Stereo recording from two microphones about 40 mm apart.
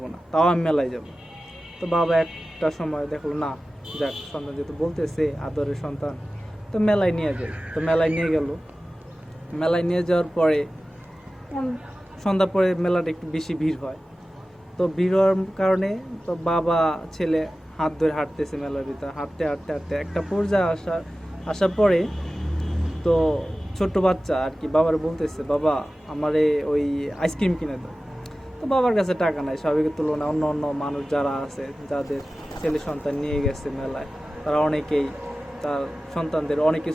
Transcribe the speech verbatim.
না, তাও আমি মেলায় যাব। তো বাবা একটা সময় দেখলো না, যাক সন্তান যেহেতু বলতেছে আদরের সন্তান, তো মেলায় নিয়ে যাই। তো মেলায় নিয়ে গেল। মেলায় নিয়ে যাওয়ার পরে সন্ধ্যা পরে মেলাটা একটু বেশি ভিড় হয়। তো ভিড় হওয়ার কারণে তো বাবা ছেলে হাত ধরে হাঁটতেছে মেলার ভিতরে, হাঁটতে হাঁটতে হাঁটতে একটা পর্যায়ে আসা আসার পরে তো ছোট্ট বাচ্চা আর কি বাবার বলতেছে, বাবা আমারে ওই আইসক্রিম কিনে দাও। তো বাবার কাছে টাকা নাই, স্বাভাবিকের তুলনায় অন্য অন্য মানুষ যারা আছে, যাদের ছেলে সন্তান নিয়ে গেছে মেলায়, তারা অনেকেই তার সন্তানদের অনেক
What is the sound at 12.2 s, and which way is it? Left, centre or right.
A man's voice, centre.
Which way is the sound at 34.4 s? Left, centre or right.
Centre.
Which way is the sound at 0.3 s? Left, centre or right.
Centre.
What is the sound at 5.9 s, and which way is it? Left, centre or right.
A man's voice, left.